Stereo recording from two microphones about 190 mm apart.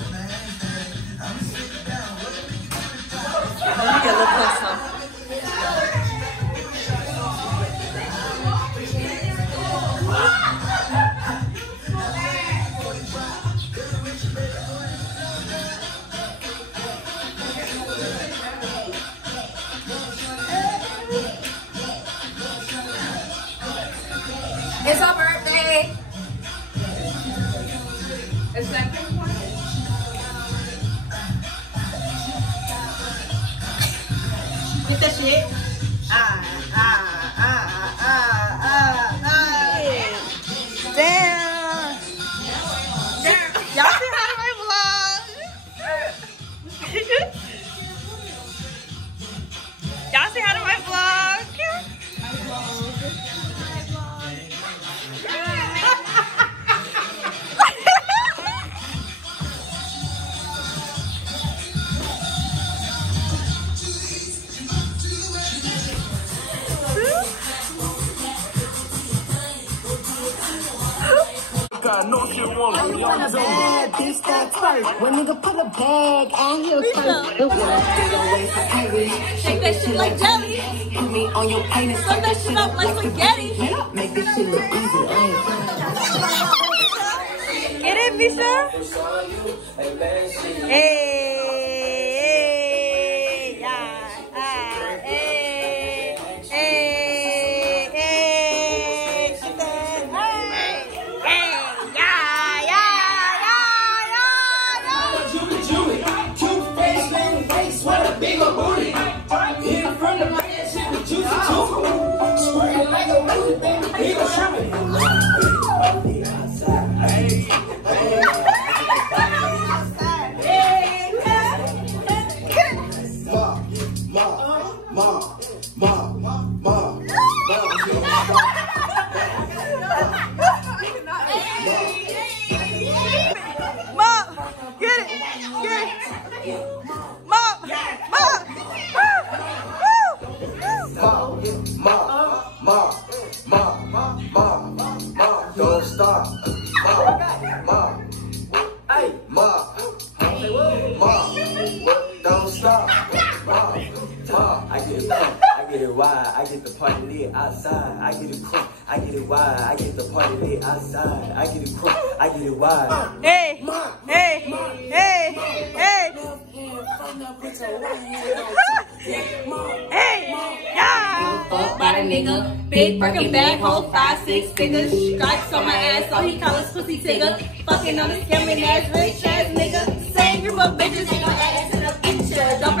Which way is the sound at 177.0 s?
65° right (ahead or behind).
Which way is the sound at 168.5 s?
15° right (ahead or behind).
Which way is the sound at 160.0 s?
60° left (ahead or behind).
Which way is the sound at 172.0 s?
50° right (ahead or behind).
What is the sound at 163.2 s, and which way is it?
A man's voice, 5° right (ahead or behind).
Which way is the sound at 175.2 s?
Centre (ahead or behind).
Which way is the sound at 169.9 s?
15° right (ahead or behind).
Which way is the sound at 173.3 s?
Centre (ahead or behind).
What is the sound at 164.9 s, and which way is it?
Music, 15° right (ahead or behind).